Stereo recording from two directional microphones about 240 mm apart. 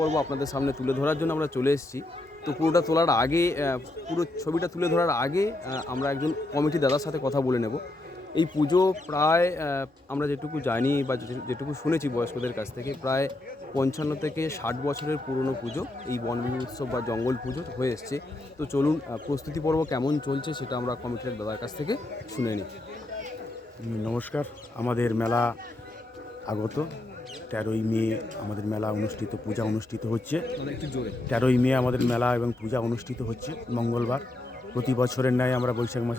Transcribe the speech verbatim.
পর্ব আপনাদের সামনে তুলে ধরার জন্য আমরা চলে এসেছি। তো পুরোটা তোলার আগে পুরো ছবিটা তুলে ধরার আগে আমরা একজন কমিটি দাদার সাথে কথা বলে নেব। এই পুজো প্রায় আমরা যেটুকু জানি বা যেটুকু শুনেছি বয়স্কদের কাছ থেকে প্রায় পঞ্চান্ন থেকে ষাট বছরের পুরনো পুজো এই বনভূমি উৎসব বা জঙ্গল পুজো হয়ে এসছে। তো চলুন প্রস্তুতি পর্ব কেমন চলছে সেটা আমরা কমিটির দাদার কাছ থেকে শুনে নিই। নমস্কার, আমাদের মেলা আগত তেরোই মে আমাদের মেলা অনুষ্ঠিত পূজা অনুষ্ঠিত হচ্ছে। তেরোই মে আমাদের মেলা এবং পূজা অনুষ্ঠিত হচ্ছে মঙ্গলবার। প্রতি বছরের ন্যায় আমরা বৈশাখ মাসে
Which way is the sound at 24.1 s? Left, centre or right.
Centre.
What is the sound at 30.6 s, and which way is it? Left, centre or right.
Speech, left.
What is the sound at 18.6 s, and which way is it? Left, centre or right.
Speech, centre.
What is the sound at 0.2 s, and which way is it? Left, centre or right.
Speech, centre.